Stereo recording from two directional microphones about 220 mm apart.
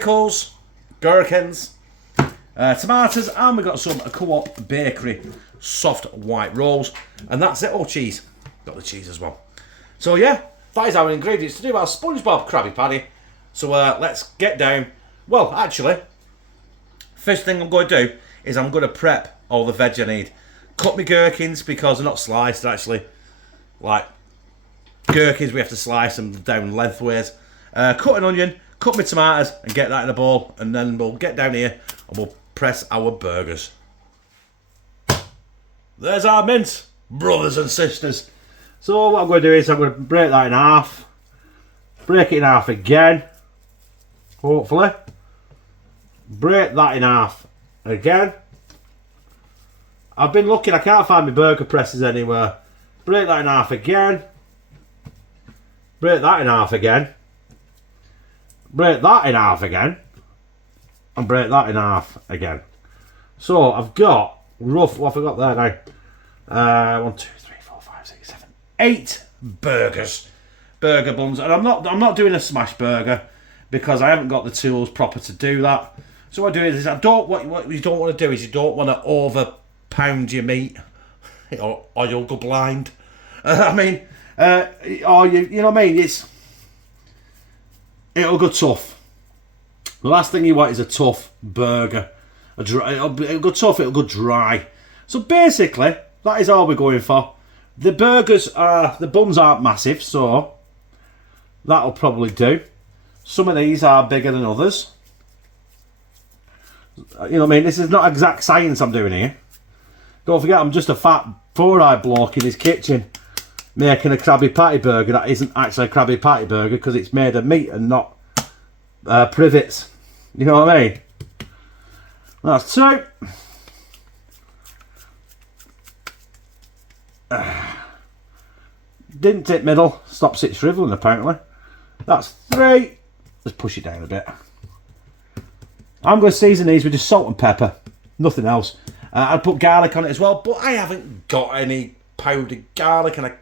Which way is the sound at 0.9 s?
45° right (ahead or behind).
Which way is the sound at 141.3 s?
25° right (ahead or behind).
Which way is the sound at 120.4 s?
20° right (ahead or behind).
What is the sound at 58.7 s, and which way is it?
Speech, 20° right (ahead or behind).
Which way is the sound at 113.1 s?
5° right (ahead or behind).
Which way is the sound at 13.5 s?
35° right (ahead or behind).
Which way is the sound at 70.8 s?
55° right (ahead or behind).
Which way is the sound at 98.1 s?
20° right (ahead or behind).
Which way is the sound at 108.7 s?
15° right (ahead or behind).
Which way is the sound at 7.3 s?
40° right (ahead or behind).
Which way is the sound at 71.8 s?
45° right (ahead or behind).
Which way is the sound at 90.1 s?
25° right (ahead or behind).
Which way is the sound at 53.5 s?
35° right (ahead or behind).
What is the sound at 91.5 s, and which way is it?
Speech, 35° right (ahead or behind).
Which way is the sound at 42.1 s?
25° right (ahead or behind).